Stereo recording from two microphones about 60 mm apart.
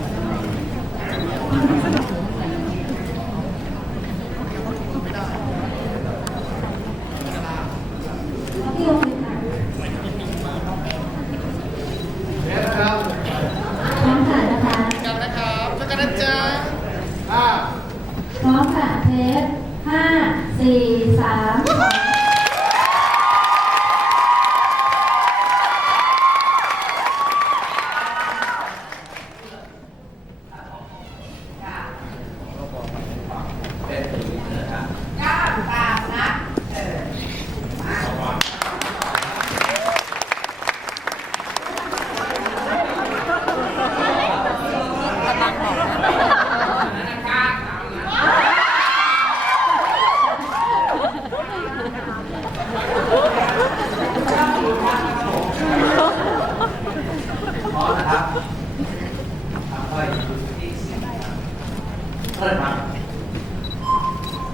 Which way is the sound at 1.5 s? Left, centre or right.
Centre.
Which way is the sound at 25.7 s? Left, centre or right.
Centre.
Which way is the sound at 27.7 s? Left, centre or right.
Centre.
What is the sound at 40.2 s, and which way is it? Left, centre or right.
Applause, centre.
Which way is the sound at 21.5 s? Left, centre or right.
Centre.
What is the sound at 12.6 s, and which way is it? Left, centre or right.
Clip-clop, right.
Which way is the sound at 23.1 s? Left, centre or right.
Right.